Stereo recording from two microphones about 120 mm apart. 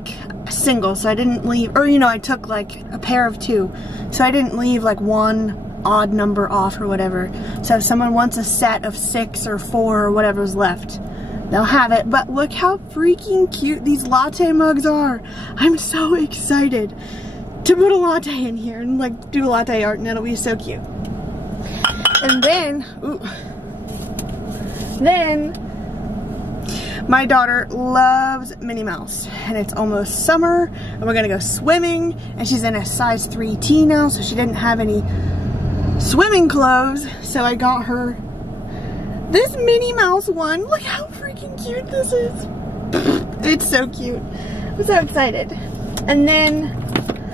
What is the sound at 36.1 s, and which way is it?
Speech, 10° left (ahead or behind).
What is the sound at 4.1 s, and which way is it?
Speech, 10° left (ahead or behind).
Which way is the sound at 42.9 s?
15° left (ahead or behind).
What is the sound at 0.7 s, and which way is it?
Speech, 10° left (ahead or behind).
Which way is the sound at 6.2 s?
10° left (ahead or behind).